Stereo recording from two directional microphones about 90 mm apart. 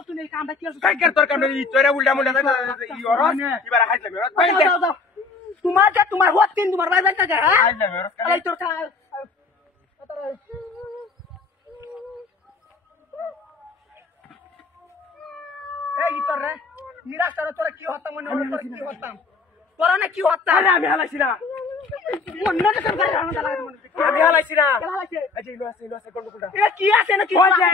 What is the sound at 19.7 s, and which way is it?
Speech, 5° right (ahead or behind).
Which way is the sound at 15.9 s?
20° right (ahead or behind).